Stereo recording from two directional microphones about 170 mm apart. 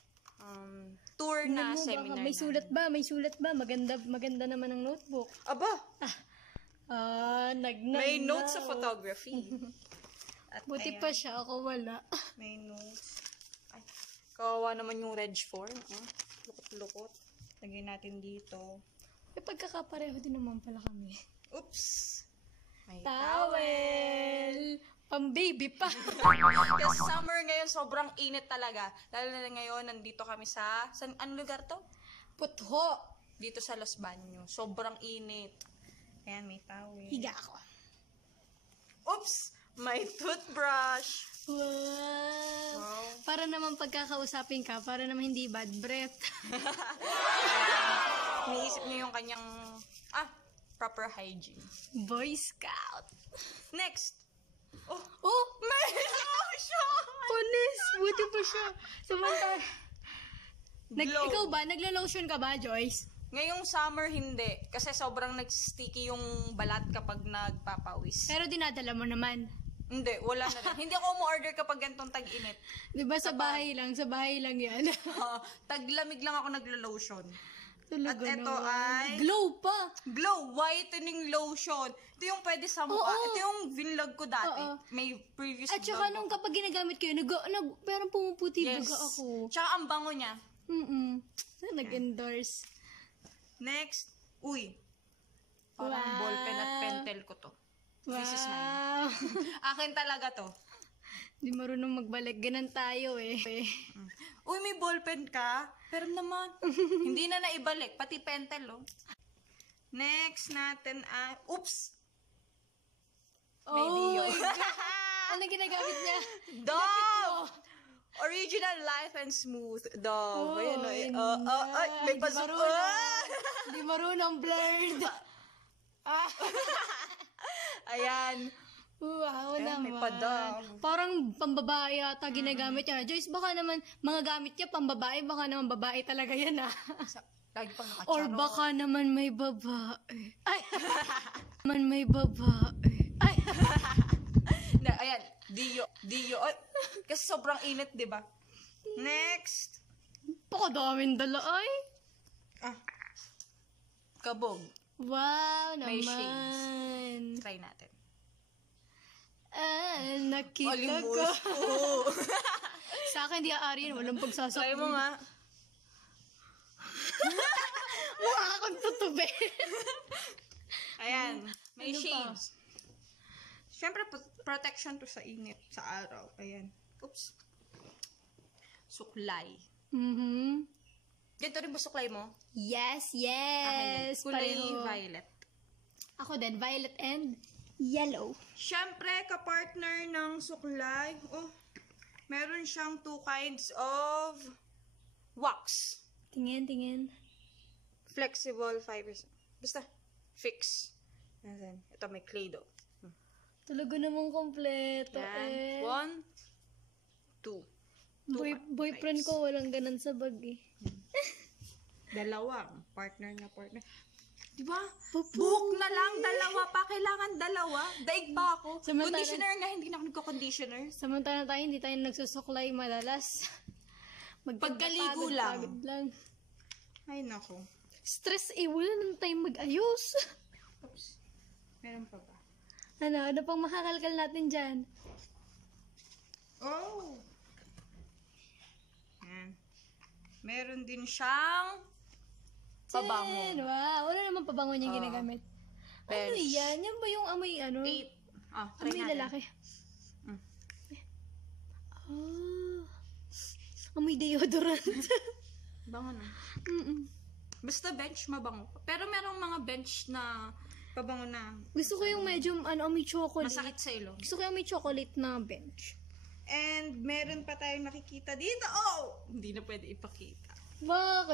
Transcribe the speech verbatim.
um, tour na seminar. May sulat ba? May sulat ba? Maganda maganda naman ang notebook. Aba! Ah, ah nag-nag May notes sa photography. At buti ayan. Pa siya, ako wala. May notes. Ay, kawawa naman yung reg form. Oh. Lukot-lukot. Lagay natin dito. May pagkakapareho din naman pala kami. Oops! May towel! Pang-baby pa! Kasi summer ngayon, sobrang init talaga. Lalo na ngayon, nandito kami sa... San, anong lugar to? Putho! Dito sa Los Baños. Sobrang init. Ayan, may towel. Higa ako. Oops! May toothbrush! Wow! Wow. Para naman pagkakausapin ka, para naman hindi bad breath. Iniisip niyo yung kanyang... Ah! Proper hygiene. Boy Scout! Next! Oh, oh, may lotion! Honest, buti pa siya. Samantala, nag, ikaw ba? Nagla-lotion ka ba, Joyce? Ngayong summer, hindi. Kasi sobrang nag-sticky yung balat kapag nagpapawis. Pero dinadala mo naman? Hindi, wala na rin. Hindi ako umu-order kapag gantong tag-init. Diba sa bahay lang? Sa bahay lang yan. uh, taglamig lang ako nagla-lotion. Talaga at ito naman. Ay... Glow pa! Glow! Whitening lotion. Ito yung pwede sa mukha. Oh, oh. Ito yung vinlog ko dati. Oh, oh. May previous at saka nung kapag ginagamit ko yun, nag, nag, parang pumuputi yes. baga ako. Tsaka ang bango niya. Mm-mm. Nag-endorse. Next. Uy. Parang wow. ballpen at pentel ko to. Wow. This is mine. Akin talaga to. Di marunong magbalik. Ganan tayo eh. Uy, may ballpen ka? Pero naman, hindi na naibalik. Pati pentel, oh. Next natin ay... Uh, oops! May oh Dio. Ano ginagamit niya? Dove! Original Life and Smooth Dove. Oh, ayan, oh. Uh, uh, uh, may pasok. Hindi marunong blurred. Ah. Ayan. Wow, ayan, naman. May padang. Parang pambabae yata ginagamit niya. Joyce, baka naman mga gamit niya pambabae, baka naman babae talaga yan ah. Lagi pang nakacharo. Or baka naman may babae. Ay! Man may babae. Ay! Na, ayan, Dio. Dio. Ay, kasi sobrang init, di ba? Next. Baka daming dala ay. Ah. Kabog. Wow, naman. May shades. Try natin. Ah, nakita ko. Sa akin, di aari yun. Walang pagsasakot. Try mo nga. Mukha akong tutube. Ayan. May ano shades. Pa? Siyempre, protection to sa init, sa araw. Ayan. Oops. Suklay. Mm-hmm. Ganito rin ba suklay mo? Yes, yes. Kulay violet. Ako din, violet and... yellow. Siyempre, kapartner ng suklay, oh, meron siyang two kinds of wax. Tingin, tingin. Flexible fibers. Basta, fix. And then, ito may clay dough. Hmm. Talaga namang kompleto eh. One, two. two Boy, boyfriend ko walang ganan sa bag eh. Hmm. Dalawang. Partner na partner. Diba? Buhok na lang, dalawa pa. Kailangan dalawa. Daig pa ako. Samantala, conditioner nga, hindi na ako nagko-conditioner. Samantala tayo, hindi tayo nagsusuklay madalas. Pagkaligo lang. lang. Ay, nako. Stress eh, wala nang tayo mag-ayos. Oops. Meron pa ba? Ano, ano pang makakalkal natin dyan? Oh! Yan. Meron din siyang pabango. Wow, wala naman pabango niyang uh, ginagamit. Bench. Ano yan? Yan ba yung amoy ano? Eight. Ah, try amoy natin. Lalaki. Mm. Oh. Amoy deodorant. Bango na. Mm -mm. Basta bench, mabango. Pero merong mga bench na pabango na. Gusto ko yung medyo ano, amoy chocolate. Masakit sa ilo. Gusto ko yung amoy chocolate na bench. And meron pa tayong nakikita dito. Oh! Hindi na pwede ipakita. Bakit?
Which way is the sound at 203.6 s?
40° right (ahead or behind).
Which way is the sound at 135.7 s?
10° right (ahead or behind).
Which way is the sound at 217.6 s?
25° right (ahead or behind).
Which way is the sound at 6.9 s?
50° right (ahead or behind).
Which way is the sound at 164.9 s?
5° left (ahead or behind).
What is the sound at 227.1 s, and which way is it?
Speech, 10° left (ahead or behind).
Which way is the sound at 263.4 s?
15° left (ahead or behind).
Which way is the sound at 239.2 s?
5° right (ahead or behind).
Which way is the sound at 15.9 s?
5° left (ahead or behind).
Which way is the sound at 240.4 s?
Centre (ahead or behind).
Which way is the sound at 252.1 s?
15° right (ahead or behind).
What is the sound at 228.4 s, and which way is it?
A woman's voice, 5° right (ahead or behind).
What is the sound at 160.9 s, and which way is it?
Speech, 15° right (ahead or behind).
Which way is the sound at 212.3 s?
Centre (ahead or behind).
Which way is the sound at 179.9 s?
25° right (ahead or behind).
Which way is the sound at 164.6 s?
25° left (ahead or behind).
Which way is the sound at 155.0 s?
15° right (ahead or behind).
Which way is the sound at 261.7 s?
10° right (ahead or behind).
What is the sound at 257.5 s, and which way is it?
A woman's voice, 20° left (ahead or behind).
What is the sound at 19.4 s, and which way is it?
Speech, 5° right (ahead or behind).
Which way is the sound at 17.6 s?
30° left (ahead or behind).